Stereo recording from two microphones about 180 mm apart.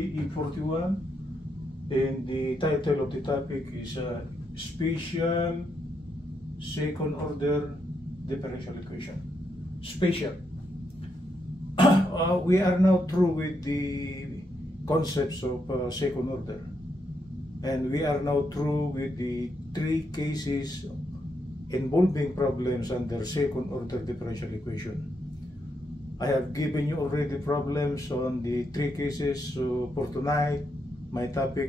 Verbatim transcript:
E forty-one, and the title of the topic is uh, Spatial Second Order Differential Equation. Spatial. uh, we are now through with the concepts of uh, second order, and we are now through with the three cases involving problems under second order differential equation. I have given you already problems on the three cases, so for tonight my topic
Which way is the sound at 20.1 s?
20° left (ahead or behind).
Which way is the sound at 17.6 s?
20° left (ahead or behind).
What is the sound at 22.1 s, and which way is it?
A man's voice, 20° left (ahead or behind).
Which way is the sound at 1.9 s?
30° left (ahead or behind).